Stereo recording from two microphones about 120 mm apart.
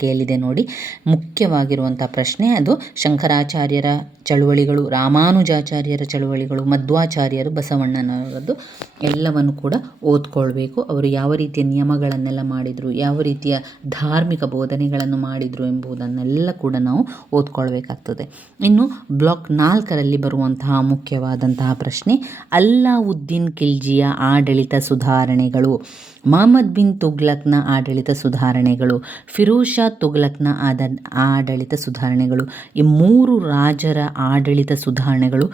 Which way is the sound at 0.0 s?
25° right (ahead or behind).